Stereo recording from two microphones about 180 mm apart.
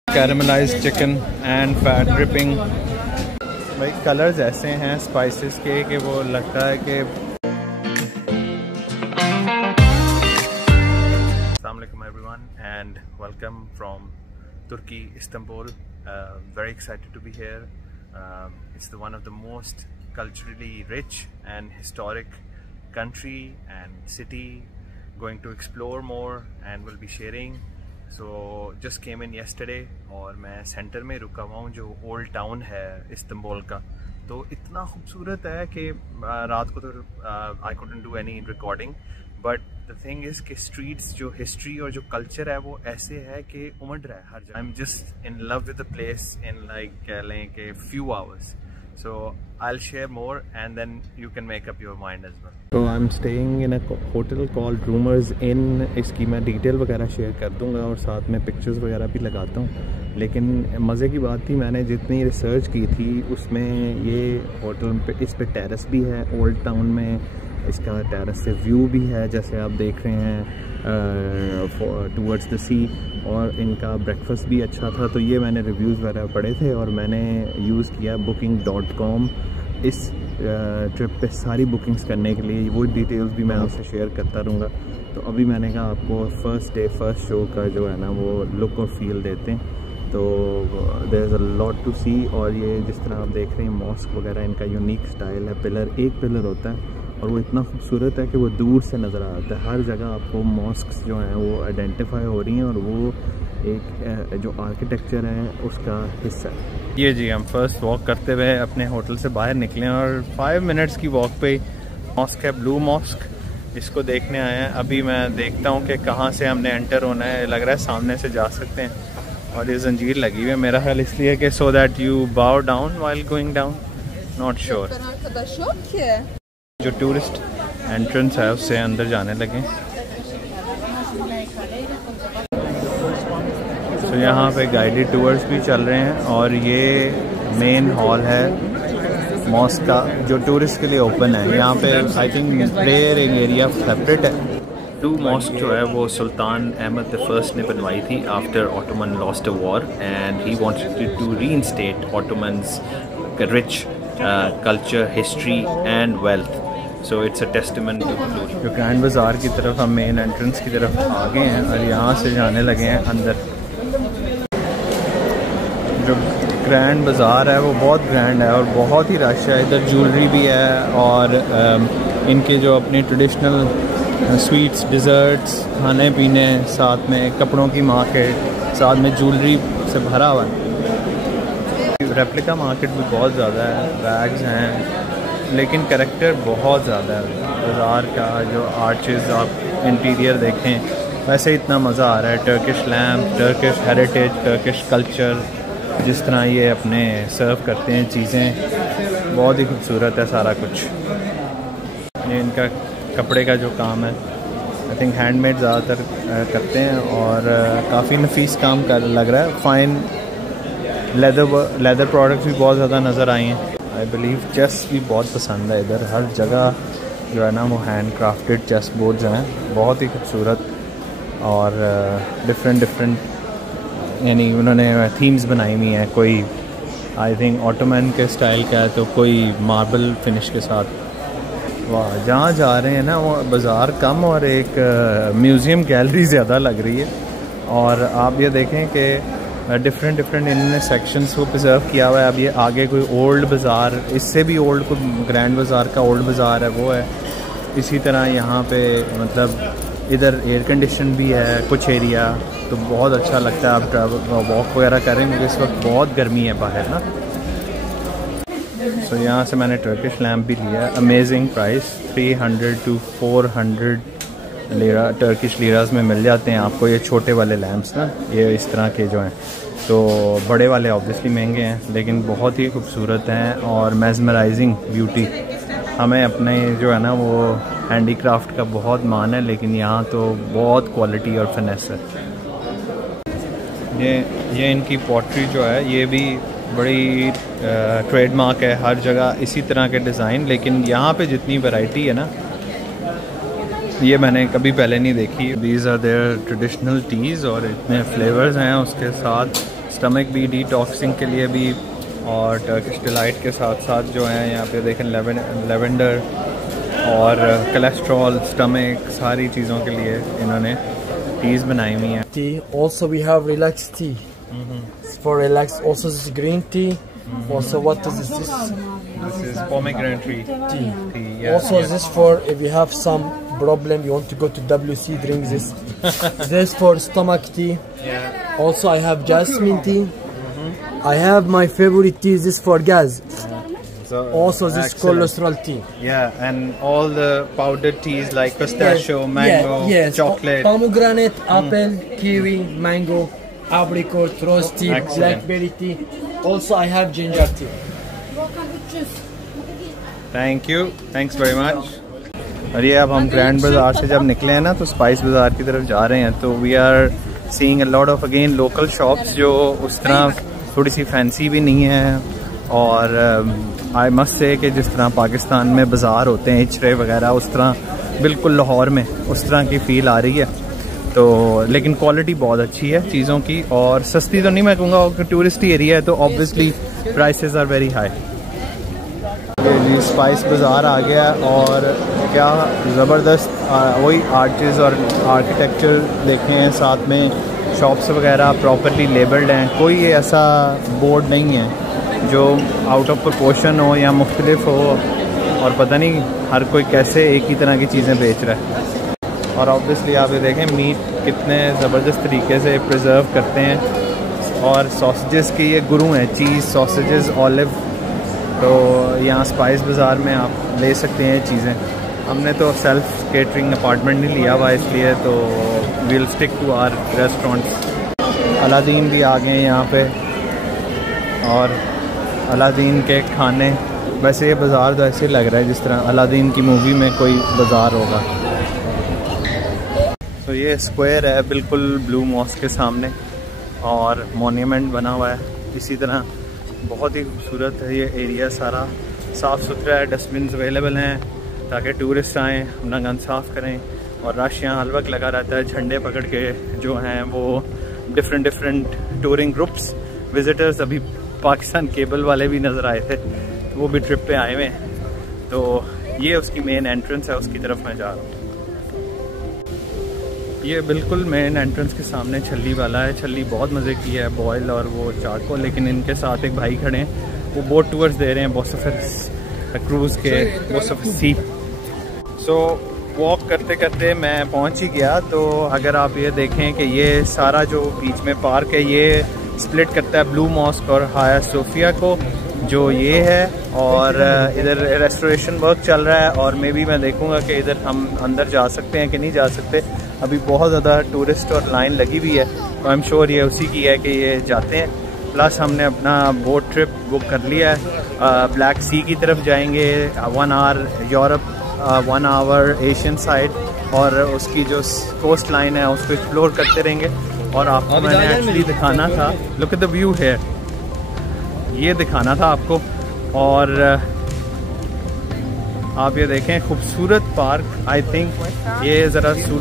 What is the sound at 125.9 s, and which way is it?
Speech, 50° left (ahead or behind).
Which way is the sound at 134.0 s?
10° right (ahead or behind).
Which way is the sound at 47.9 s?
10° right (ahead or behind).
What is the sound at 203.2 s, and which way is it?
Speech, 10° right (ahead or behind).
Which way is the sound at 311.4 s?
5° right (ahead or behind).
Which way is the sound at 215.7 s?
15° right (ahead or behind).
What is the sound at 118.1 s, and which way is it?
A man's voice, 5° right (ahead or behind).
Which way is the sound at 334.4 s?
15° right (ahead or behind).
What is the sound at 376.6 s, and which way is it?
Speech, 25° right (ahead or behind).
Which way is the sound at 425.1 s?
25° right (ahead or behind).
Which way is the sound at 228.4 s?
30° right (ahead or behind).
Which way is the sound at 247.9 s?
10° right (ahead or behind).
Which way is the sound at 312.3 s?
15° right (ahead or behind).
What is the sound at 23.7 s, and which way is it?
Air conditioning, 10° right (ahead or behind).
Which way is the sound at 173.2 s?
20° right (ahead or behind).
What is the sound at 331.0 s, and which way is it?
Speech, 20° right (ahead or behind).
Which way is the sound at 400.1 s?
15° right (ahead or behind).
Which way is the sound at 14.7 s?
10° right (ahead or behind).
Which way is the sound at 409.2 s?
15° right (ahead or behind).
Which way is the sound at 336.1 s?
15° left (ahead or behind).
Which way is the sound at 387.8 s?
10° left (ahead or behind).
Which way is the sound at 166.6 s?
15° right (ahead or behind).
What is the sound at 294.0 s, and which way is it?
Speech, 10° left (ahead or behind).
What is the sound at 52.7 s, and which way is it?
Speech, 5° right (ahead or behind).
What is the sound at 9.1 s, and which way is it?
Music, centre (ahead or behind).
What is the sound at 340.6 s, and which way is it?
A man's voice, 70° right (ahead or behind).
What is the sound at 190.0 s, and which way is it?
Speech, 10° right (ahead or behind).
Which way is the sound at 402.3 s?
10° right (ahead or behind).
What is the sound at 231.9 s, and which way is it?
Speech, 15° right (ahead or behind).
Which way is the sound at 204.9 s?
15° right (ahead or behind).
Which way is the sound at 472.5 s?
5° right (ahead or behind).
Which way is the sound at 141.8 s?
25° right (ahead or behind).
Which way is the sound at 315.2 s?
20° right (ahead or behind).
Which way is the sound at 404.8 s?
15° right (ahead or behind).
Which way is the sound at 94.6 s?
15° right (ahead or behind).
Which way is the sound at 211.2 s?
15° right (ahead or behind).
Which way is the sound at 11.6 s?
10° right (ahead or behind).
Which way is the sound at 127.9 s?
5° right (ahead or behind).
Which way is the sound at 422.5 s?
15° right (ahead or behind).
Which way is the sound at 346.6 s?
40° right (ahead or behind).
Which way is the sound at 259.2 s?
10° right (ahead or behind).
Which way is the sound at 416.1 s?
10° right (ahead or behind).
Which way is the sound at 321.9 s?
25° right (ahead or behind).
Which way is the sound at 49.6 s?
10° right (ahead or behind).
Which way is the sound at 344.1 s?
60° right (ahead or behind).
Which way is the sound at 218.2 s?
15° right (ahead or behind).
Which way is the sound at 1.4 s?
15° right (ahead or behind).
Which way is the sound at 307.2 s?
10° right (ahead or behind).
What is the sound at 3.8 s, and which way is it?
Speech, 15° right (ahead or behind).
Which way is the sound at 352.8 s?
15° right (ahead or behind).